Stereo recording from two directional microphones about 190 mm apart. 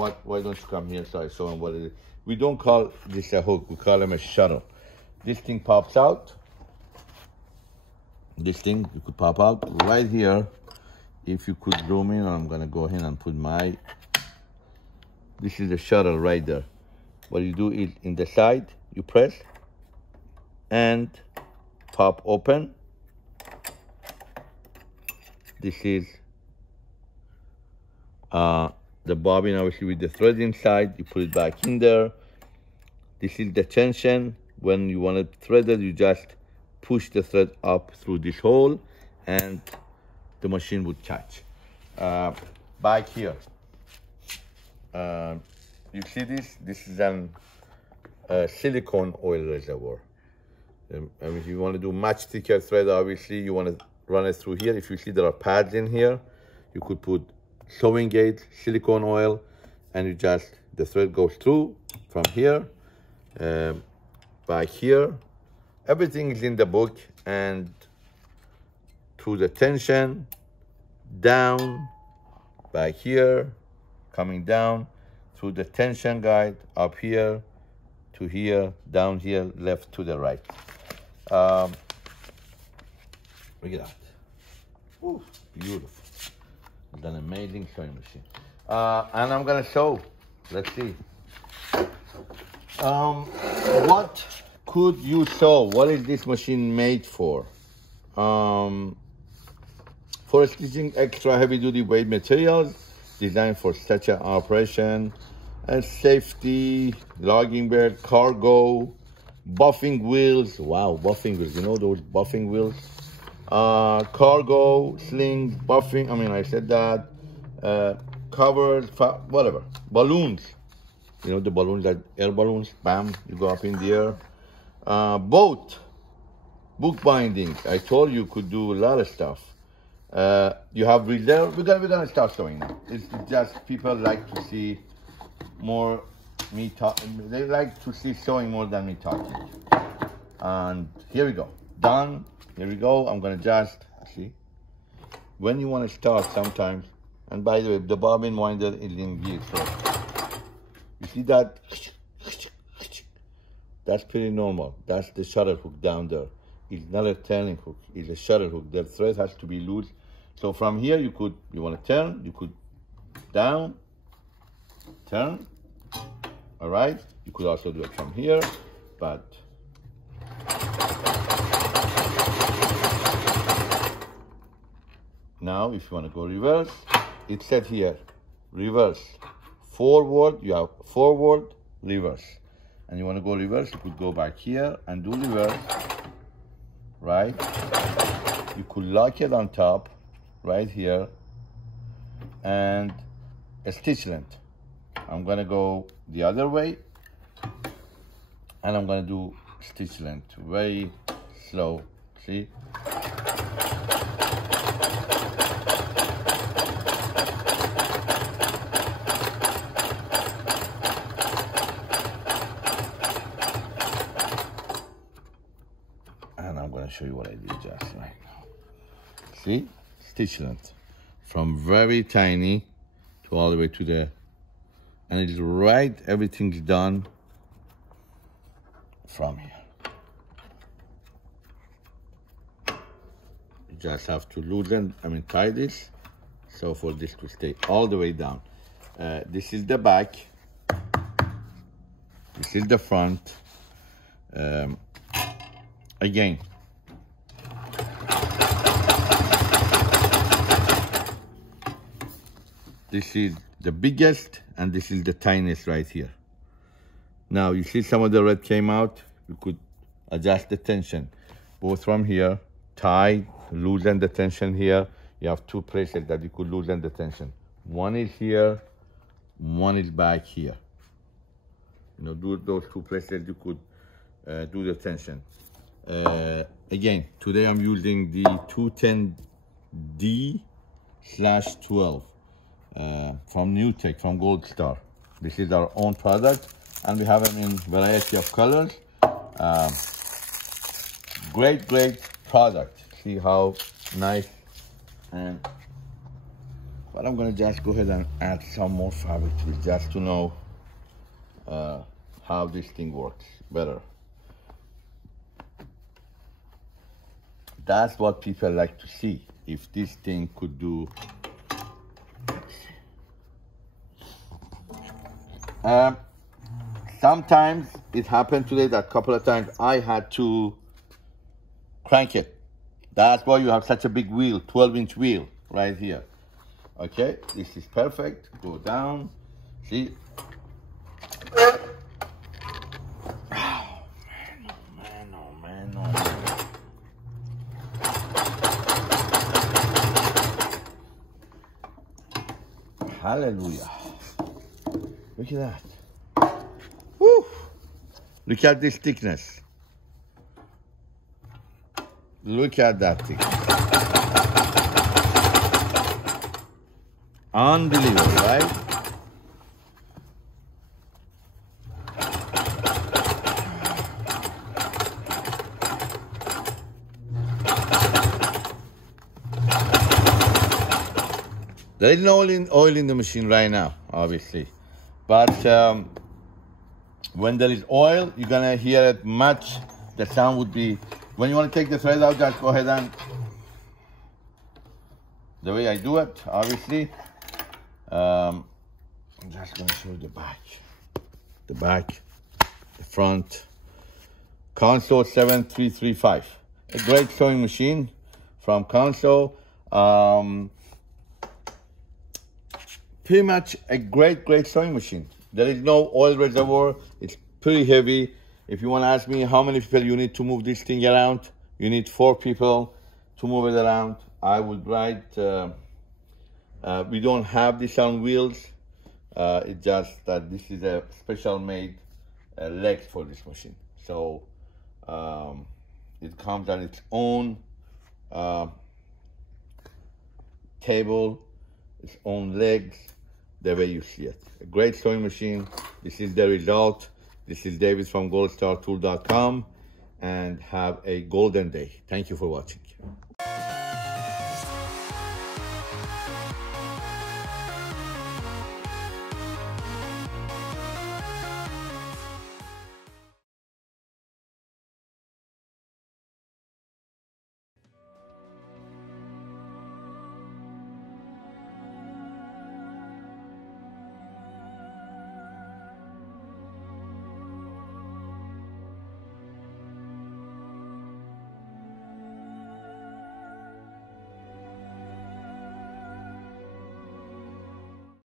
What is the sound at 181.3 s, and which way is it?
Speech, 50° right (ahead or behind).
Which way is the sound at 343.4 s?
30° right (ahead or behind).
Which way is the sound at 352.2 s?
50° right (ahead or behind).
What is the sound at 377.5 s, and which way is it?
Speech, 50° right (ahead or behind).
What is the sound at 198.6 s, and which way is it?
Speech, 45° right (ahead or behind).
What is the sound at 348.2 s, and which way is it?
Speech, 55° right (ahead or behind).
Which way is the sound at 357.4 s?
50° right (ahead or behind).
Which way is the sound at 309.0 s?
40° right (ahead or behind).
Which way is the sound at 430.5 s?
30° right (ahead or behind).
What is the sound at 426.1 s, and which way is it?
Speech, 35° right (ahead or behind).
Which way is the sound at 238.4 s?
55° right (ahead or behind).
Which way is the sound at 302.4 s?
25° right (ahead or behind).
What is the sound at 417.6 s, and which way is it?
Speech, 30° right (ahead or behind).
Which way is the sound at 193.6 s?
50° right (ahead or behind).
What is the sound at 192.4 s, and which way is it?
Typing, 50° right (ahead or behind).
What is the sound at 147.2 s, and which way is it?
A man's voice, 30° right (ahead or behind).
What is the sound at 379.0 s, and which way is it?
Speech, 30° right (ahead or behind).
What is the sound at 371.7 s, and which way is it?
Speech, 55° right (ahead or behind).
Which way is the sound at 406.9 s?
30° right (ahead or behind).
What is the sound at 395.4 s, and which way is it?
Speech, 35° right (ahead or behind).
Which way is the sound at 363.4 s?
55° right (ahead or behind).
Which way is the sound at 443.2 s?
Centre (ahead or behind).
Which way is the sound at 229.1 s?
55° right (ahead or behind).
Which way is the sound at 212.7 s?
Centre (ahead or behind).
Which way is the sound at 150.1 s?
Centre (ahead or behind).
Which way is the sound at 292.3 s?
25° left (ahead or behind).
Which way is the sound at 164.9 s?
10° right (ahead or behind).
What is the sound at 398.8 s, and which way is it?
Speech, 50° right (ahead or behind).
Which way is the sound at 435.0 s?
50° right (ahead or behind).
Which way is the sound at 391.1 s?
50° right (ahead or behind).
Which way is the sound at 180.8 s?
25° right (ahead or behind).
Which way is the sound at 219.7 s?
50° right (ahead or behind).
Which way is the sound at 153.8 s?
50° right (ahead or behind).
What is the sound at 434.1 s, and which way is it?
Speech, 30° right (ahead or behind).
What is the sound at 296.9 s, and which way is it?
Speech, 50° right (ahead or behind).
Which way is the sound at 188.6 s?
50° right (ahead or behind).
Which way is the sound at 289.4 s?
20° left (ahead or behind).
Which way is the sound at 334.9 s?
40° right (ahead or behind).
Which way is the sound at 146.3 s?
50° right (ahead or behind).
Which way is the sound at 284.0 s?
20° left (ahead or behind).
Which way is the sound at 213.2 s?
Centre (ahead or behind).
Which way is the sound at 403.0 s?
50° right (ahead or behind).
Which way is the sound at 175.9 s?
30° right (ahead or behind).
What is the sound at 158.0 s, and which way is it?
Speech, 50° right (ahead or behind).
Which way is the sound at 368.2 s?
Centre (ahead or behind).